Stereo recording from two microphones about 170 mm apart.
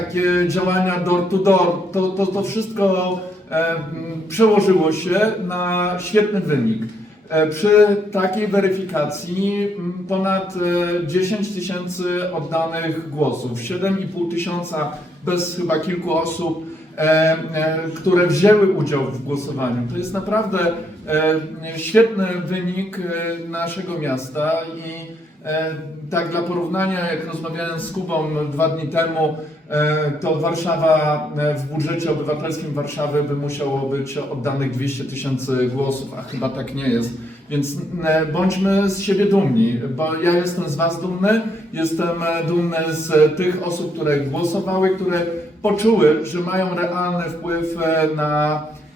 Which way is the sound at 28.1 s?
10° left (ahead or behind).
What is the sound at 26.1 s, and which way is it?
A man's voice, 15° left (ahead or behind).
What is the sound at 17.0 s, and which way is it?
A man's voice, 15° left (ahead or behind).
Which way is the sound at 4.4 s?
15° left (ahead or behind).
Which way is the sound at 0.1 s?
15° left (ahead or behind).